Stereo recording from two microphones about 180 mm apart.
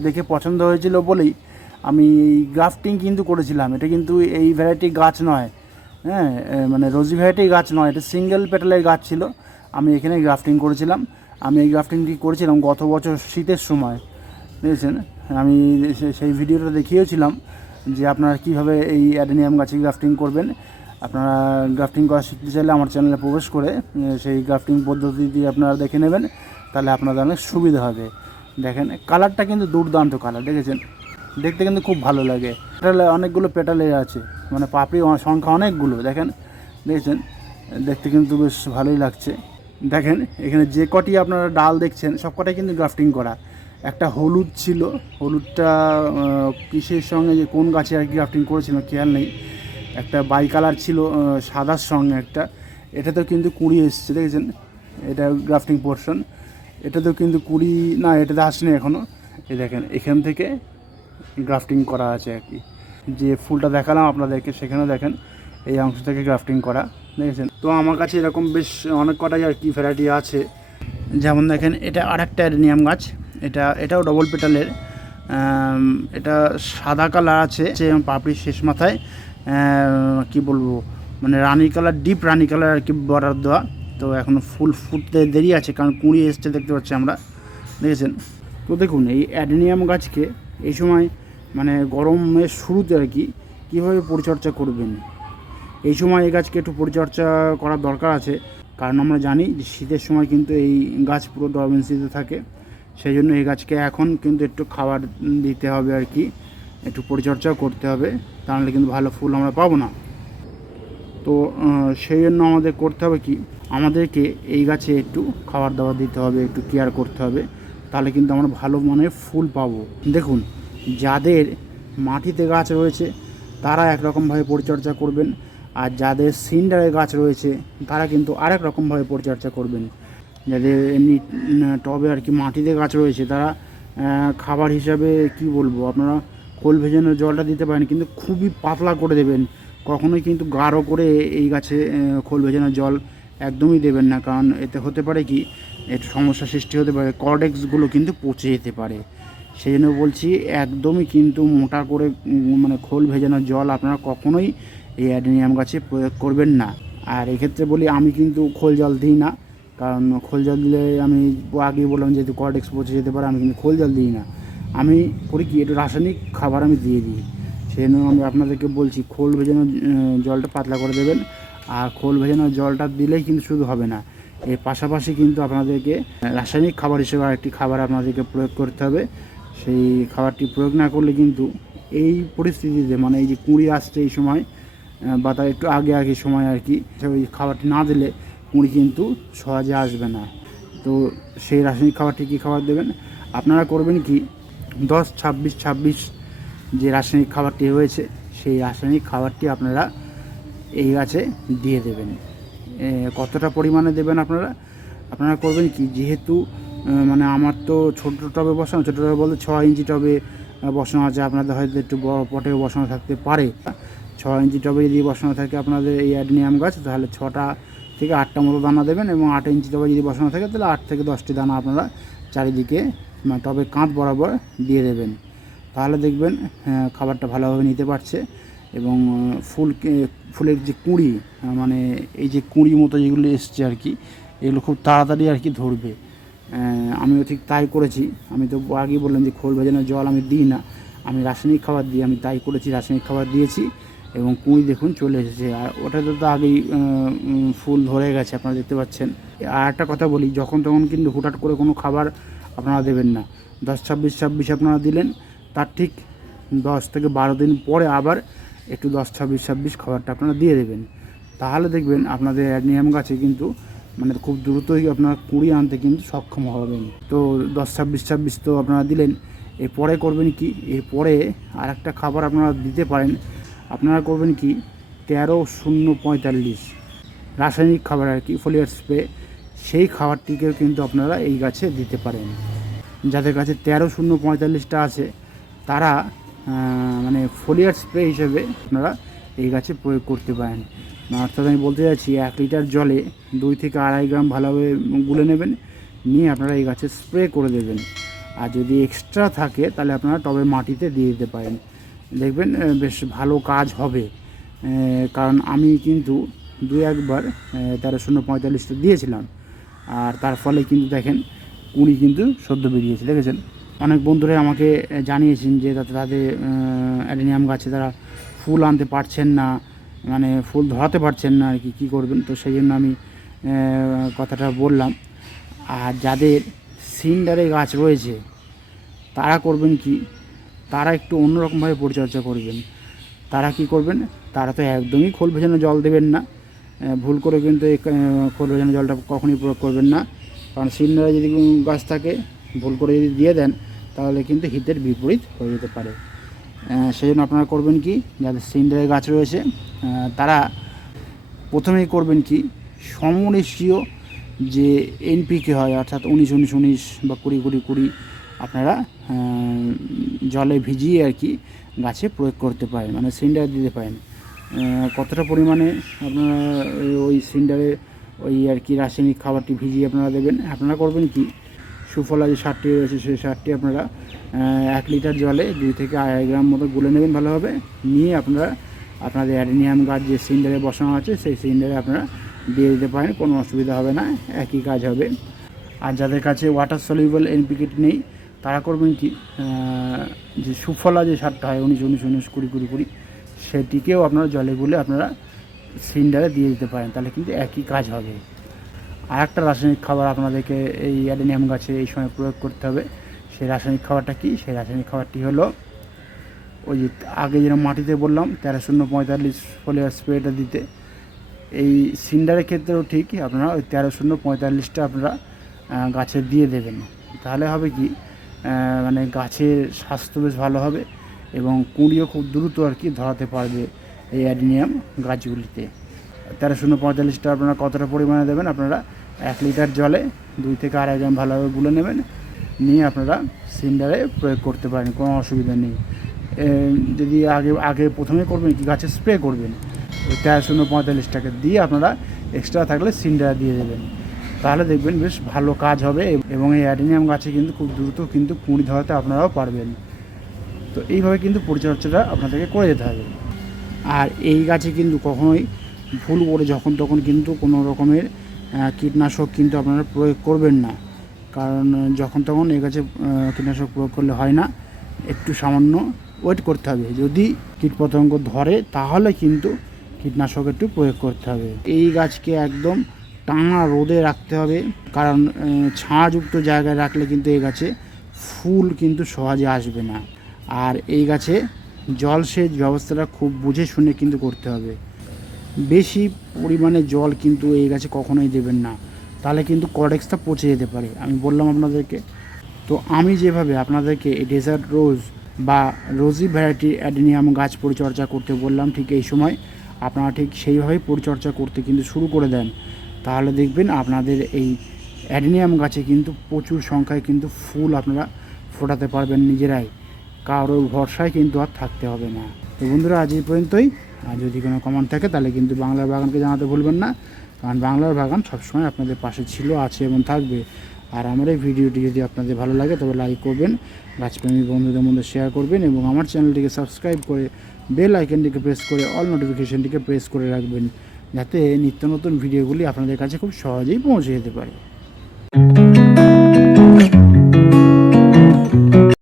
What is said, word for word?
দেখে পছন্দ হয়েছিল বলেই আমি গ্রাফটিং কিন্তু করেছিলাম। এটা কিন্তু এই ভ্যারাইটি গাছ নয়, হ্যাঁ মানে রোজি ভ্যারাইটি গাছ নয়, এটা সিঙ্গেল পেটালের গাছ ছিল। আমি এখানে গ্রাফটিং করেছিলাম। আমি এই গ্রাফটিংটি করেছিলাম গত বছর শীতের সময়, বুঝেছেন। আমি সেই ভিডিওটা দেখিয়েছিলাম যে আপনারা কীভাবে এই অ্যাডেনিয়াম গাছে গ্রাফটিং করবেন। আপনারা গ্রাফটিং করা শিখতে চাইলে আমার চ্যানেলে প্রবেশ করে সেই গ্রাফটিং পদ্ধতিটি আপনারা দেখে নেবেন, তাহলে আপনাদের অনেক সুবিধা হবে। দেখেন কালারটা কিন্তু দুর্দান্ত কালার, দেখেছেন, দেখতে কিন্তু খুব ভালো লাগে। পেটালে অনেকগুলো পেটালে আছে, মানে পাপড়ি সংখ্যা অনেকগুলো, দেখেন দেখেছেন, দেখতে কিন্তু বেশ ভালোই লাগছে। দেখেন এখানে যে কটি আপনারা ডাল দেখছেন সব কটাই কিন্তু গ্রাফটিং করা। একটা হলুদ ছিল, হলুদটা কিসের সঙ্গে যে কোন গাছে আর কি গ্রাফটিং করেছিল খেয়াল নেই। একটা বাই কালার ছিল সাদার সঙ্গে একটা, এটাতেও কিন্তু কুড়ি এসছে, দেখেছেন, এটা গ্রাফটিং পোর্শন। এটাতেও কিন্তু কুড়ি না, এটাতে আসেনি এখনও। এই দেখেন এখান থেকে গ্রাফটিং করা আছে আর কি, যে ফুলটা দেখালাম আপনাদেরকে সেখানেও দেখেন এই অংশ থেকে গ্রাফটিং করা, দেখেছেন। তো আমার কাছে এরকম বেশ অনেক কটাই আর কি ভ্যারাইটি আছে। যেমন দেখেন এটা আর একটা অ্যাডেনিয়াম গাছ, এটা এটাও ডবল পেটালের। এটা সাদা কালার আছে এবং পাপড়ির শেষ মাথায় কি বলবো মানে রানি কালার, ডিপ রানি কালার আর কি বর্ডার দেওয়া। তো এখনও ফুল ফুটতে দেরি আছে, কারণ কুঁড়ি এসছে দেখতে পাচ্ছি আমরা, দেখেছেন। তো দেখুন এই অ্যাডেনিয়াম গাছকে এই সময় মানে গরমের শুরুতে আর কি কীভাবে পরিচর্যা করবেন, এই সময় এই গাছকে একটু পরিচর্যা করার দরকার আছে। কারণ আমরা জানি যে শীতের সময় কিন্তু এই গাছ পুরো ডরমেন্সিতে থাকে, সেই জন্য এই গাছকে এখন কিন্তু একটু খাবার দিতে হবে আর কি, একটু পরিচর্যাও করতে হবে, তাহলে কিন্তু ভালো ফুল আমরা পাবো না। তো সেই জন্য আমাদের করতে হবে কি, আমাদেরকে এই গাছে একটু খাবার দাবার দিতে হবে, একটু কেয়ার করতে হবে, তাহলে কিন্তু আমরা ভালো মানের ফুল পাবো। দেখুন যাদের মাটিতে গাছ রয়েছে তারা একরকমভাবে পরিচর্যা করবেন, আর যাদের সিন্ডারে গাছ রয়েছে তারা কিন্তু আরেক রকমভাবে পরিচর্যা করবেন। যাদের এমনি টবে আর কি মাটিতে গাছ রয়েছে তারা খাবার হিসাবে কি বলবো আপনারা খোল ভেজানোর জলটা দিতে পারেন, কিন্তু খুবই পাতলা করে দেবেন। কখনোই কিন্তু গাঢ় করে এই গাছে খোল ভেজানোর জল একদমই দেবেন না, কারণ এতে হতে পারে কি এর সমস্যা সৃষ্টি হতে পারে, কর্ডেক্সগুলো কিন্তু পচে যেতে পারে। সেই জন্য বলছি একদমই কিন্তু মোটা করে মানে খোল ভেজানোর জল আপনারা কখনোই এই অ্যাডেনিয়াম গাছে প্রয়োগ করবেন না। আর এক্ষেত্রে বলি আমি কিন্তু খোল জল দিই না, কারণ খোল জল দিলে আমি আগেই বললাম যেহেতু কর্ডেক্স পচে যেতে পারে, আমি কিন্তু খোল জল দিই না। আমি করি কি একটু রাসায়নিক খাবার আমি দিয়ে দিই। সেই জন্য আমি আপনাদেরকে বলছি খোল ভেজানো জলটা পাতলা করে দেবেন। আর খোল ভেজানো জলটা দিলেই কিন্তু শুধু হবে না, এর পাশাপাশি কিন্তু আপনাদেরকে রাসায়নিক খাবার হিসেবে আরেকটি খাবার আপনাদেরকে প্রয়োগ করতে হবে। সেই খাবারটি প্রয়োগ না করলে কিন্তু এই পরিস্থিতিতে মানে এই যে কুঁড়ি আসছে এই সময় বা তার একটু আগে আগে সময় আর কি, ওই খাবারটি না দিলে কুঁড়ি কিন্তু সহজে আসবে না। তো সেই রাসায়নিক খাবারটি কী খাবার দেবেন আপনারা করবেন কি, দশ ছাব্বিশ ছাব্বিশ যে রাসায়নিক খাবারটি রয়েছে সেই রাসায়নিক খাবারটি আপনারা এই গাছে দিয়ে দেবেন। কতটা পরিমাণে দেবেন আপনারা আপনারা করবেন কি, যেহেতু মানে আমার তো ছোটো টবে বসানো, ছোটো টবে বলতে ছয় ইঞ্চি টবে বসানো আছে, আপনাদের হয়তো একটু বড় পটেও বসানো থাকতে পারে। ছয় ইঞ্চি টবে যদি বসানো থাকে আপনাদের এই অ্যাডেনিয়াম গাছ, তাহলে ছটা থেকে আটটা মতো দানা দেবেন, এবং আট ইঞ্চি টবে যদি বসানো থাকে তাহলে আট থেকে দশটি দানা আপনারা চারিদিকে মানে টবে কাঁধ বরাবর দিয়ে দেবেন। তাহলে দেখবেন খাবারটা ভালোভাবে নিতে পারছে, এবং ফুল ফুলের যে কুঁড়ি মানে এই যে কুঁড়ি মতো যেগুলো এসছে আর কি, এগুলো খুব তাড়াতাড়ি আর কি ধরবে। আমিও ঠিক তাই করেছি। আমি তো আগেই বললাম যে খোল ভেজানোর জল আমি দিই না, আমি রাসায়নিক খাবার দিই, আমি তাই করেছি, রাসায়নিক খাবার দিয়েছি এবং কুঁড়ি দেখুন চলে এসেছে। আর ওটাতে তো আগেই ফুল ধরে গেছে আপনারা দেখতে পাচ্ছেন। আর একটা কথা বলি, যখন তখন কিন্তু হুটহাট করে কোনো খাবার আপনারা দেবেন না। দশ ছাব্বিশ ছাব্বিশ আপনারা দিলেন, তার ঠিক দশ থেকে বারো দিন পরে আবার একটু দশ ছাব্বিশ ছাব্বিশ খাবারটা আপনারা দিয়ে দেবেন। তাহলে দেখবেন আপনাদের অ্যাডেনিয়াম গাছে কিন্তু মানে খুব দ্রুতই আপনারা কুঁড়ি আনতে কিন্তু সক্ষম হবেন। তো দশ ছাব্বিশ ছাব্বিশ তো আপনারা দিলেন, এরপরে করবেন কি, এরপরে আর একটা খাবার আপনারা দিতে পারেন। আপনারা করবেন কি, তেরো শূন্য পঁয়তাল্লিশ রাসায়নিক খাবার আর কি, ফোলিয়ার স্প্রে, সেই খাবারটিকেও কিন্তু আপনারা এই গাছে দিতে পারেন। যাদের কাছে তেরো শূন্য পঁয়তাল্লিশটা আছে তারা মানে ফোলিয়ার স্প্রে হিসেবে আপনারা এই গাছে প্রয়োগ করতে পারেন। অর্থাৎ আমি বলতে চাচ্ছি এক লিটার জলে দুই থেকে আড়াই গ্রাম ভালোভাবে গুলে নেবেন, নিয়ে আপনারা এই গাছে স্প্রে করে দেবেন। আর যদি এক্সট্রা থাকে তাহলে আপনারা টবে মাটিতে দিয়ে দিতে পারেন, দেখবেন বেশ ভালো কাজ হবে। কারণ আমি কিন্তু দুই একবার তেরো শূন্য পঁয়তাল্লিশটা দিয়েছিলাম, আর তার ফলে কিন্তু দেখেন কুঁড়ি কিন্তু সদ্য বেরিয়েছে, দেখেছেন। অনেক বন্ধুরা আমাকে জানিয়েছেন যে তাতে তাদের অ্যাডেনিয়াম গাছে তারা ফুল আনতে পারছেন না, মানে ফুল ধরাতে পারছেন না আর কি, কী করবেন। তো সেই জন্য আমি কথাটা বললাম। আর যাদের সিন্ডারে গাছ রয়েছে তারা করবেন কি, তারা একটু অন্যরকমভাবে পরিচর্যা করবেন। তারা কি করবেন, তারা তো একদমই খোল ভেজানো জল দেবেন না, ভুল করে কিন্তু এই খোল ভেজানো জলটা কখনই প্রয়োগ করবেন না। কারণ সিন্ডারে যদি গাছ থাকে ভুল করে যদি দিয়ে দেন তাহলে কিন্তু হিতের বিপরীত হয়ে যেতে পারে। সেই জন্য আপনারা করবেন কি, যাদের সিন্ডারে গাছ রয়েছে তারা প্রথমেই করবেন কি, সমরেশীয় যে এনপিকে হয় অর্থাৎ উনিশ উনিশ উনিশ বা কুড়ি কুড়ি কুড়ি আপনারা জলে ভিজিয়ে আর কি গাছে প্রয়োগ করতে পারেন, মানে সিন্ডারে দিতে পারেন। কতটা পরিমাণে আপনারা ওই সিন্ডারে ওই আর কি রাসায়নিক খাবারটি ভিজিয়ে আপনারা দেবেন, আপনারা করবেন কি, সুফলা যে সারটি রয়েছে সেই সারটি আপনারা এক লিটার জলে দুই থেকে আড়াই গ্রাম মতো গুলে নেবেন ভালোভাবে, নিয়ে আপনারা আপনাদের অ্যাডেনিয়াম গাছ যে সিন্ডারে বসানো আছে সেই সিন্ডারে আপনারা দিয়ে দিতে পারেন, কোনো অসুবিধা হবে না, একই কাজ হবে। আর যাদের কাছে ওয়াটার সলিউবল এনপিকে নেই তারা করবেন কি, যে সুফলা যে সারটা হয় উনিশ উনিশ উনিশ কুড়ি কুড়ি কুড়ি সেটিকেও আপনারা জলে গুলে আপনারা সিন্ডারে দিয়ে দিতে পারেন, তাহলে কিন্তু একই কাজ হবে। আর একটা রাসায়নিক খাবার আপনাদেরকে এই অ্যাডেনিয়াম গাছে এই সময় প্রয়োগ করতে হবে। সেই রাসায়নিক খাবারটা কি, সেই রাসায়নিক খাবারটি হলো ওই যে আগে যেরকম মাটিতে বললাম তেরো শূন্য পঁয়তাল্লিশ ফোলিয়ার স্প্রেটা দিতে, এই সিন্ডারের ক্ষেত্রেও ঠিক আপনারা ওই তেরো শূন্য পঁয়তাল্লিশটা আপনারা গাছে দিয়ে দেবেন। তাহলে হবে কি, মানে গাছের স্বাস্থ্য বেশ ভালো হবে এবং কুঁড়িও খুব দ্রুত আর কি ধরাতে পারবে এই অ্যাডেনিয়াম গাছগুলিতে। তেরো শূন্য পঁয়তাল্লিশটা আপনারা কতটা পরিমাণে দেবেন, আপনারা এক লিটার জলে দুই থেকে আড়াই গ্রাম ভালোভাবে গুলে নেবেন, নিয়ে আপনারা সিন্ডারে প্রয়োগ করতে পারেন, কোনো অসুবিধা নেই। যদি আগে আগে প্রথমে করবেন কি, গাছে স্প্রে করবেন ওই তেরো শূন্য পঁয়তাল্লিশটাকে দিয়ে আপনারা এক্সট্রা থাকলে সিন্ডারে দিয়ে দেবেন, তাহলে দেখবেন বেশ ভালো কাজ হবে এবং এই অ্যাডেনিয়াম গাছে কিন্তু খুব দ্রুত কিন্তু কুঁড়ি ধরাতে আপনারাও পারবেন। তো এইভাবে কিন্তু পরিচর্যাটা আপনাদেরকে করে যেতে হবে। আর এই গাছে কিন্তু কখনোই ভুল করে যখন তখন কিন্তু কোনো রকমের কীটনাশক কিন্তু আপনারা প্রয়োগ করবেন না, কারণ যখন তখন এই গাছে কীটনাশক প্রয়োগ করলে হয় না, একটু সামান্য ওয়েট করতে হবে। যদি কীটপতঙ্গ ধরে তাহলে কিন্তু কীটনাশক একটু প্রয়োগ করতে হবে। এই গাছকে একদম টানা রোদে রাখতে হবে, কারণ ছায়াযুক্ত জায়গায় রাখলে কিন্তু এই গাছে ফুল কিন্তু সহজে আসবে না। আর এই গাছে জলসেচ ব্যবস্থাটা খুব বুঝে শুনে কিন্তু করতে হবে। বেশি পরিমাণে জল কিন্তু এই গাছে কখনোই দেবেন না, তাহলে কিন্তু কর্ডেক্সটা পচে যেতে পারে, আমি বললাম আপনাদেরকে। তো আমি যেভাবে আপনাদেরকে ডেজার্ট রোজ বা রোজি ভ্যারাইটির অ্যাডেনিয়াম গাছ পরিচর্যা করতে বললাম, ঠিক এই সময় আপনারা ঠিক সেইভাবেই পরিচর্যা করতে কিন্তু শুরু করে দেন, তাহলে দেখবেন আপনাদের এই অ্যাডেনিয়াম গাছে কিন্তু প্রচুর সংখ্যায় কিন্তু ফুল আপনারা ফোটাতে পারবেন নিজেরাই, কারোর ভরসায় কিন্তু আর থাকতে হবে না। তো বন্ধুরা আজ এই পর্যন্তই। আর যদি কোনো কমেন্ট থাকে তাহলে কিন্তু বাংলার বাগানকে জানাতে ভুলবেন না, কারণ বাংলার বাগান সবসময় আপনাদের পাশে ছিল, আছে এবং থাকবে। আর আমার এই ভিডিওটি যদি আপনাদের ভালো লাগে তবে লাইক করবেন, গাছপ্রেমী বন্ধুদের মধ্যে শেয়ার করবেন এবং আমার চ্যানেলটিকে সাবস্ক্রাইব করে বেল আইকনটিকে প্রেস করে অল নোটিফিকেশনটিকে প্রেস করে রাখবেন, যাতে নিত্য নতুন ভিডিওগুলি আপনাদের কাছে খুব সহজেই পৌঁছে যেতে পারে।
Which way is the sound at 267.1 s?
10° right (ahead or behind).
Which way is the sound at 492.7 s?
Centre (ahead or behind).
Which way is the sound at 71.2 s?
5° left (ahead or behind).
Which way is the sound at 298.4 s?
15° right (ahead or behind).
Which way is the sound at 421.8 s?
5° right (ahead or behind).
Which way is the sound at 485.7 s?
Centre (ahead or behind).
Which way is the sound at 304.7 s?
15° right (ahead or behind).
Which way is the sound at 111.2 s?
5° right (ahead or behind).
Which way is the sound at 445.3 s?
10° right (ahead or behind).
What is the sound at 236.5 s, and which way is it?
Speech, 10° right (ahead or behind).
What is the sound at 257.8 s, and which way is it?
Speech, 10° right (ahead or behind).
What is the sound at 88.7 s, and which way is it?
Speech, 10° right (ahead or behind).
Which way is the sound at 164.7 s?
15° right (ahead or behind).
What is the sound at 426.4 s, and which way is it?
Speech, 5° right (ahead or behind).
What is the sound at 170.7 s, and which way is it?
Speech, centre (ahead or behind).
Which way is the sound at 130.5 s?
5° right (ahead or behind).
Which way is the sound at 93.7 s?
15° right (ahead or behind).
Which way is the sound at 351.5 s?
Centre (ahead or behind).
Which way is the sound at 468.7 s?
5° right (ahead or behind).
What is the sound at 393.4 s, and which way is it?
Speech, 10° right (ahead or behind).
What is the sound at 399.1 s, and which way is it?
Speech, 10° right (ahead or behind).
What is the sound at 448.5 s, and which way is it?
Speech, 5° right (ahead or behind).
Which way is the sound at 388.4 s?
5° right (ahead or behind).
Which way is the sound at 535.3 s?
Centre (ahead or behind).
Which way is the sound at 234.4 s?
Centre (ahead or behind).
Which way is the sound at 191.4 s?
15° right (ahead or behind).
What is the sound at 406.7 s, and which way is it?
Speech, 10° right (ahead or behind).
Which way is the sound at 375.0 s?
5° right (ahead or behind).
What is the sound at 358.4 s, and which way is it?
Speech, centre (ahead or behind).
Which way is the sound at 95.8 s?
15° right (ahead or behind).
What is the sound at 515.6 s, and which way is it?
Speech, 10° left (ahead or behind).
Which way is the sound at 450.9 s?
5° right (ahead or behind).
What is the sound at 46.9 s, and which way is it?
Speech, 20° right (ahead or behind).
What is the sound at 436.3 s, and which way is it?
Speech, 5° right (ahead or behind).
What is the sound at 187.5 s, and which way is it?
Speech, 10° right (ahead or behind).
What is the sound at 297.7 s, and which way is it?
Church bell, centre (ahead or behind).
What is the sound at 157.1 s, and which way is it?
Speech, 15° right (ahead or behind).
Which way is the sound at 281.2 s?
15° right (ahead or behind).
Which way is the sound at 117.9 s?
10° right (ahead or behind).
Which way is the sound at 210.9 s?
15° right (ahead or behind).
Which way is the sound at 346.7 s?
Centre (ahead or behind).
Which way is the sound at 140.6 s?
5° right (ahead or behind).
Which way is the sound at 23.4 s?
15° right (ahead or behind).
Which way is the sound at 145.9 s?
5° left (ahead or behind).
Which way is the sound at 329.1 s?
5° right (ahead or behind).